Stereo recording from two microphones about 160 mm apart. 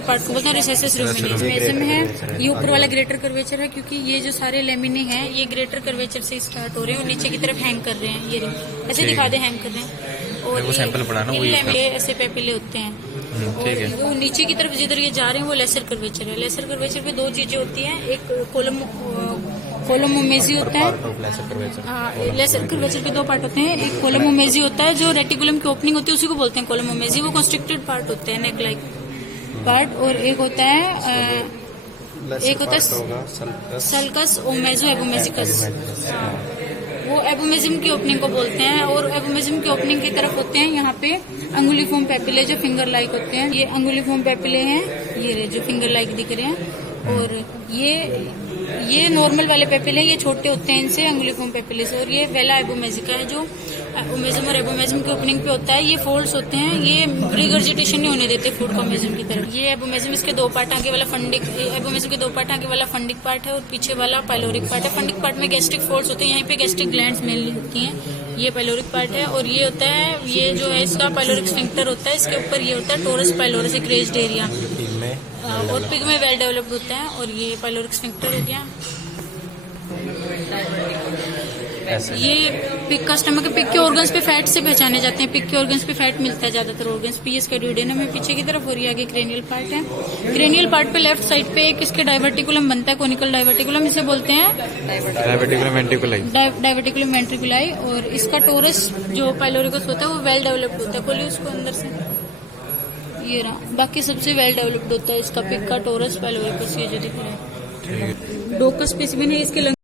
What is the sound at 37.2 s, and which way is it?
A woman's voice, 60° left (ahead or behind).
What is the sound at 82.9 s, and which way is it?
A woman's voice, 20° left (ahead or behind).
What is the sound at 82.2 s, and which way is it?
Speech, 40° left (ahead or behind).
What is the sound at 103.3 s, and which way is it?
A woman's voice, 55° left (ahead or behind).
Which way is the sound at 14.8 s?
40° left (ahead or behind).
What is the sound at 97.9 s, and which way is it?
A woman's voice, 65° left (ahead or behind).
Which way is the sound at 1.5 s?
55° left (ahead or behind).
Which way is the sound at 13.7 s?
75° left (ahead or behind).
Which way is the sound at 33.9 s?
50° left (ahead or behind).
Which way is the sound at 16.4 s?
50° left (ahead or behind).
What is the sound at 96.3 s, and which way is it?
A woman's voice, 45° left (ahead or behind).